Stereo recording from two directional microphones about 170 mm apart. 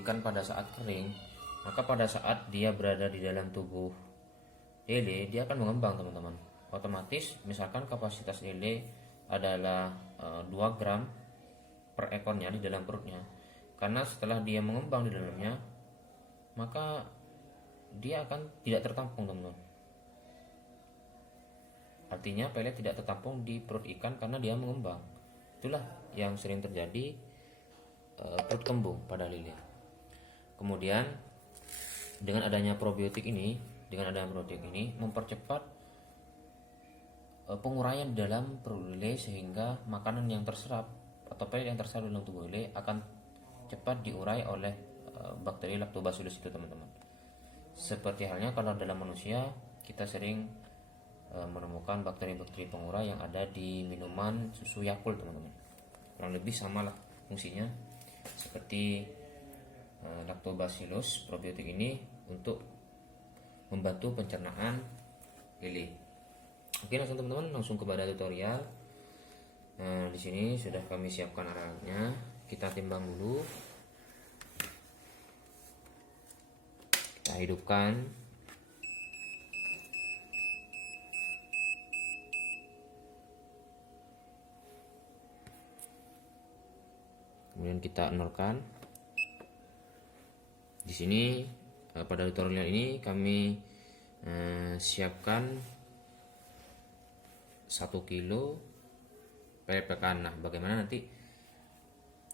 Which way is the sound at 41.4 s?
30° left (ahead or behind).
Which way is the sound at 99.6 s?
65° left (ahead or behind).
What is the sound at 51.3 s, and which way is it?
Speech, 30° left (ahead or behind).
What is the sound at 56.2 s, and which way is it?
Speech, 55° left (ahead or behind).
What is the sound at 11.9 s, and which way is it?
Speech, 45° left (ahead or behind).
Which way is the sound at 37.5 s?
25° left (ahead or behind).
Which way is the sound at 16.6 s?
45° left (ahead or behind).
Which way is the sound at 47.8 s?
30° left (ahead or behind).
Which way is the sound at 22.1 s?
45° left (ahead or behind).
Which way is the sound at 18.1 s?
45° left (ahead or behind).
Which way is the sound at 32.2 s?
40° left (ahead or behind).